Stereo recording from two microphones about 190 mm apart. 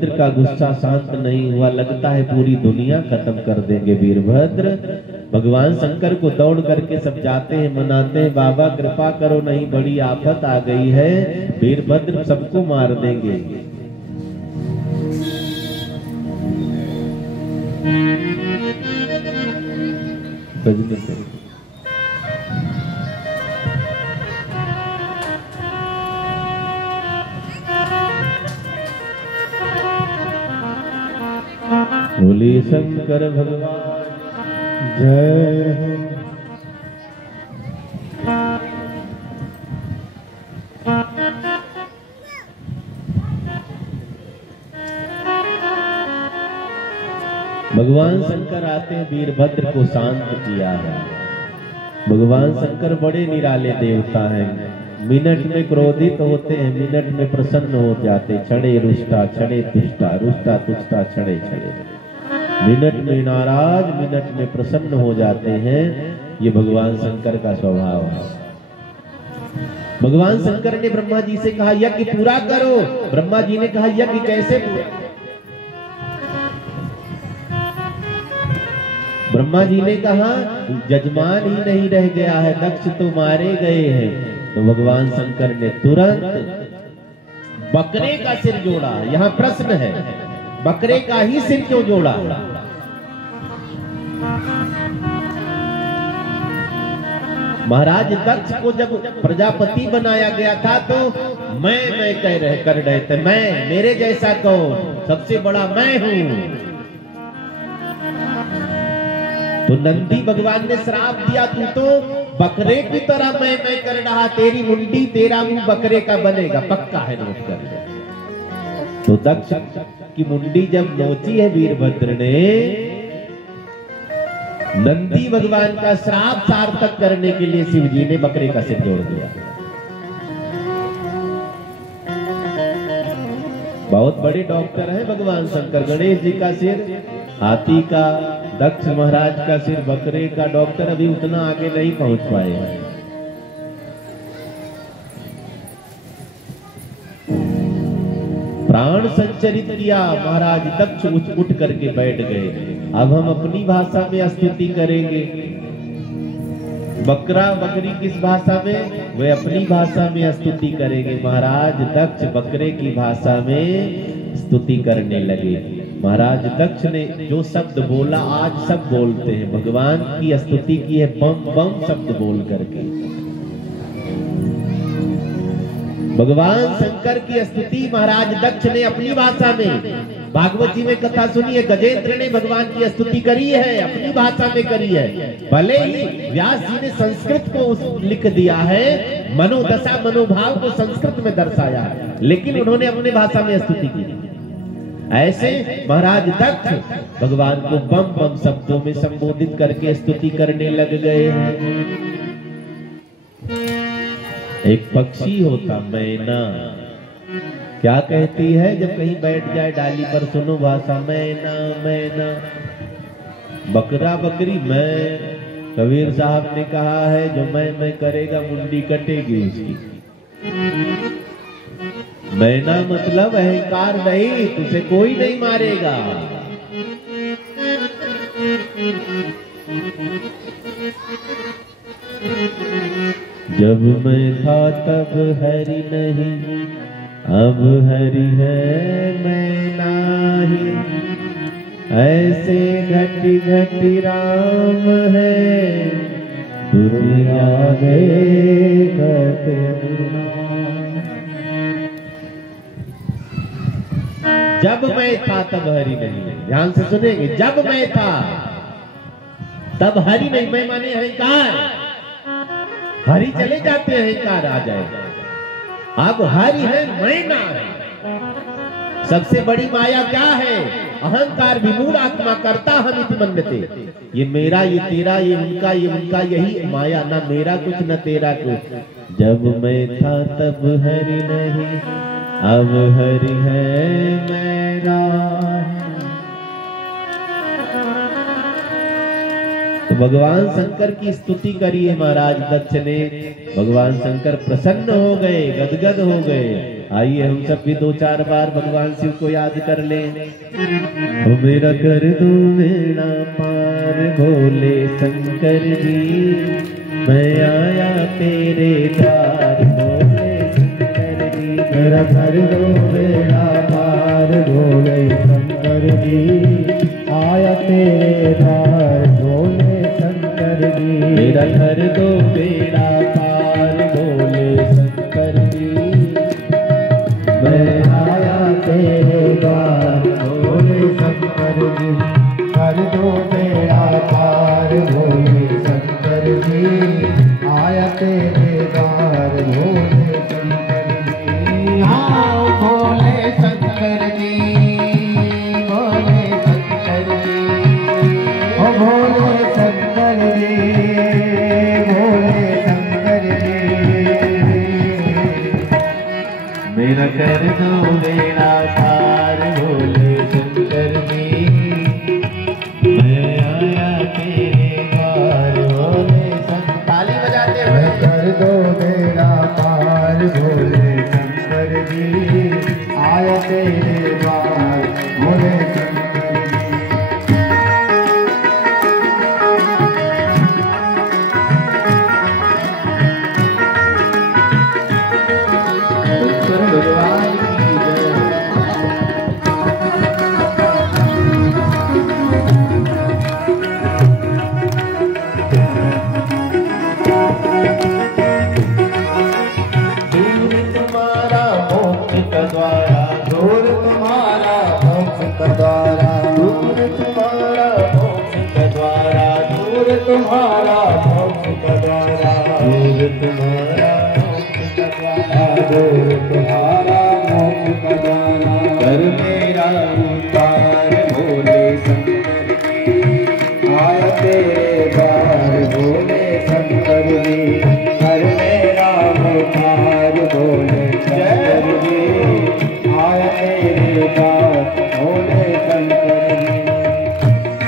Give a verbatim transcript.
का गुस्सा शांत नहीं हुआ, लगता है पूरी दुनिया खत्म कर देंगे वीरभद्र। भगवान शंकर को दौड़ करके सब जाते हैं, मनाते हैं, बाबा कृपा करो, नहीं बड़ी आफत आ गई है, वीरभद्र सबको मार देंगे। बोले शंकर भगवान जय हो। भगवान शंकर आते हैं, वीरभद्र को शांत किया है। भगवान शंकर बड़े निराले देवता हैं, मिनट में क्रोधित होते हैं, मिनट में प्रसन्न हो जाते, क्षणे रुष्टा क्षणे तुष्टा, रुष्टा तुष्टा क्षणे क्षणे, मिनट में नाराज मिनट में प्रसन्न हो जाते हैं। ये भगवान शंकर का स्वभाव है। भगवान शंकर ने ब्रह्मा जी से कहा यज्ञ पूरा करो। ब्रह्मा जी ने कहा यज्ञ कैसे पूरा? ब्रह्मा जी ने कहा जजमान ही नहीं रह गया है, दक्ष तो मारे गए हैं। तो भगवान शंकर ने तुरंत बकरे का सिर जोड़ा। यहाँ प्रश्न है, बकरे का ही सिर क्यों जोड़ा? महाराज दक्ष को जब प्रजापति बनाया गया था तो मैं मैं कह रहे कर रहे थे, मैं मेरे जैसा कौन, सबसे बड़ा मैं हूं। तो नंदी भगवान ने श्राप दिया, तू तो बकरे की तरह मैं मैं कर रहा, तेरी मुंडी तेरा मुंह बकरे का बनेगा, पक्का है, नोट कर ले। तो दक्ष की मुंडी जब नोची है वीरभद्र ने, नंदी भगवान का श्राप सार्थक करने के लिए शिव जी ने बकरे का सिर जोड़ दिया। बहुत बड़े डॉक्टर हैं भगवान शंकर। गणेश जी का सिर हाथी का, दक्ष महाराज का सिर बकरे का। डॉक्टर अभी उतना आगे नहीं पहुंच पाए हैं। प्राण संचरित किया महाराज, दक्ष उठ उठ करके बैठ गए। अब हम अपनी भाषा में स्तुति करेंगे। बकरा बकरी किस भाषा में? वे अपनी भाषा में स्तुति करेंगे। महाराज दक्ष बकरे की भाषा में स्तुति करने लगे। महाराज दक्ष ने जो शब्द बोला आज सब बोलते हैं, भगवान की स्तुति की है बम बम शब्द बोल करके। भगवान शंकर की स्तुति महाराज दक्ष ने अपनी भाषा में, भागवत जी में कथा सुनिए, गजेंद्र ने भगवान की स्तुति करी है, अपनी भाषा में करी है। भले ही व्यास जी ने संस्कृत को लिख दिया है, मनोदशा मनोभाव को संस्कृत में दर्शाया है, लेकिन उन्होंने अपनी भाषा में स्तुति की। ऐसे महाराज दक्ष भगवान को बम बम शब्दों में संबोधित करके स्तुति करने लग गए। एक पक्षी होता मैना, क्या कहती है जब कहीं बैठ जाए डाली पर, सुनो भाषा मैना मैना। बकरा बकरी मैं, कबीर साहब ने कहा है जो मैं मैं करेगा मुंडी कटेगी उसकी। मैना मतलब अहंकार नहीं, तुझे कोई नहीं मारेगा। जब मैं था तब हरि नहीं, अब हरि है मैं नाही। ऐसे घटी घटी राम है, दुनिया में जब मैं था तब हरि नहीं। ध्यान से सुनेंगे, जब मैं था तब हरि नहीं। मैं माने अहंकार, हरि चले जाते अहंकार आ जाए। अब हरि है मैं ना है। सबसे बड़ी माया क्या है? अहंकार विमूढ़ आत्मा करता हम इति मन्यते। ये मेरा, ये तेरा, ये उनका, ये उनका, यही माया। ना मेरा कुछ न तेरा कुछ। जब मैं था तब हरि नहीं, अब हरि है मेरा। तो भगवान शंकर की स्तुति करिए महाराज दक्ष ने। भगवान शंकर प्रसन्न हो गए, गदगद हो गए। आइए हम सब भी दो चार बार भगवान शिव को याद कर लें। ओ मेरा कर दो मेरा पार भोले शंकर जी, मैं आया तेरे द्वार भोले शंकर जी। मेरा कर दो मेरा पार भोले शंकर जी, आया तेरे द्वार भोले शंकर जी। मेरा कर दो मेरा पार भोले शंकर जी, मैं आया तेरे द्वार भोले शंकर जी। कर दो मेरा पार भोले शंकर जी, आया तेरे द्वार भोले शंकर जी। आओ भोले शंकर जी, भोले शंकर जी, ओ भोले शंकर जी, भोले शंकर जी। मेरा कर दो मेरा पार भोले शंकर जी, मैं आया तेरे द्वार भोले शंकर। ताली बजाते हुए कर दो मेरा पार भोले शंकर जी, आया तेरे द्वार भोले शंकर जी। भगवान की जय। दूर तुम्हारा मोक्ष का द्वारा, दूर तुम्हारा मोक्ष का द्वारा, दूर तुम्हारा मोक्ष का द्वारा, दूर तुम्हारा मोक्ष का द्वारा, दूर तुम्हारा मोक्ष का द्वारा, दूर तुम्हारा मोक्ष का द्वारा। कर मेरा उद्धार भोले शंकर जी, आया तेरे द्वार भोले शंकर जी। कर मेरा उद्धार भोले शंकर जी, आया तेरे द्वार भोले शंकर जी।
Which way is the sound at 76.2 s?
35° left (ahead or behind).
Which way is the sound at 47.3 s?
35° left (ahead or behind).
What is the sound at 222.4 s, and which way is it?
Speech, 35° left (ahead or behind).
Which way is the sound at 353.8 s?
50° right (ahead or behind).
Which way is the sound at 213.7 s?
35° left (ahead or behind).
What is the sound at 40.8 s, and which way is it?
Organ, 35° left (ahead or behind).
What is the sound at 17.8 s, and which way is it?
Accordion, 35° left (ahead or behind).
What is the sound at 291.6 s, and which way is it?
Speech, 30° left (ahead or behind).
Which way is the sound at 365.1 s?
50° right (ahead or behind).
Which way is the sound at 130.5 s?
35° left (ahead or behind).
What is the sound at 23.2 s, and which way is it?
Music, 35° left (ahead or behind).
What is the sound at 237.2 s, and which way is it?
Mantra, 35° left (ahead or behind).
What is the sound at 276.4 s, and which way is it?
Speech, 35° left (ahead or behind).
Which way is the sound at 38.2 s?
35° left (ahead or behind).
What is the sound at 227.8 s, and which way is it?
Accordion, 35° left (ahead or behind).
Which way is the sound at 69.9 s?
35° left (ahead or behind).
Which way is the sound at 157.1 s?
30° left (ahead or behind).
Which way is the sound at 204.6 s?
35° left (ahead or behind).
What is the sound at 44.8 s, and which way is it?
Music, 35° left (ahead or behind).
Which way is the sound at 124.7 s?
35° left (ahead or behind).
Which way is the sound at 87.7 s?
30° left (ahead or behind).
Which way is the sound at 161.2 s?
35° left (ahead or behind).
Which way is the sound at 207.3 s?
35° left (ahead or behind).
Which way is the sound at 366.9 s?
50° right (ahead or behind).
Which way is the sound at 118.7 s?
35° left (ahead or behind).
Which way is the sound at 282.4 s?
35° left (ahead or behind).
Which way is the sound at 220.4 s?
30° left (ahead or behind).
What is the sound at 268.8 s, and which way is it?
Speech, 35° left (ahead or behind).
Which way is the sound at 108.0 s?
30° left (ahead or behind).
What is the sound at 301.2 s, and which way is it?
Music, 45° left (ahead or behind).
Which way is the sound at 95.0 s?
30° left (ahead or behind).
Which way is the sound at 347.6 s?
25° right (ahead or behind).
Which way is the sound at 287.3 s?
35° left (ahead or behind).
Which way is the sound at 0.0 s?
35° left (ahead or behind).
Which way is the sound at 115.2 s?
30° left (ahead or behind).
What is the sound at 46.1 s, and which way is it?
Music, 35° left (ahead or behind).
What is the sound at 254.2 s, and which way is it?
Speech, 35° left (ahead or behind).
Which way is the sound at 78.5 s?
40° left (ahead or behind).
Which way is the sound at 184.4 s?
35° left (ahead or behind).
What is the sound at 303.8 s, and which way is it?
Music, 45° left (ahead or behind).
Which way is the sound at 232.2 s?
30° left (ahead or behind).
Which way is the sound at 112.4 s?
30° left (ahead or behind).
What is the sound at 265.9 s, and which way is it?
Speech, 35° left (ahead or behind).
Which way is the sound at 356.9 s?
50° right (ahead or behind).